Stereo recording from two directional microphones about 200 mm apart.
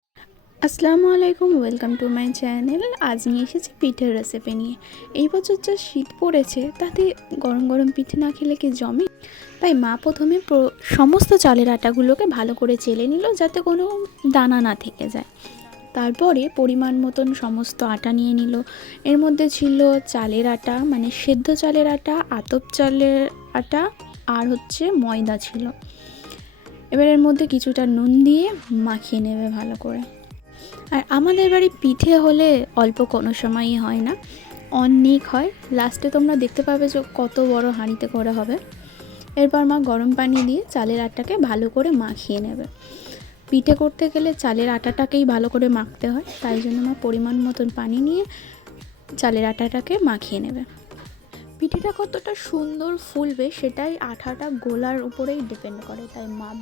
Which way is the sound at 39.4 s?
35° left (ahead or behind).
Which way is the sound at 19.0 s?
40° left (ahead or behind).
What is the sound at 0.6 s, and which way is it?
A woman's voice, 35° left (ahead or behind).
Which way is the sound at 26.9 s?
40° left (ahead or behind).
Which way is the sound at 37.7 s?
45° left (ahead or behind).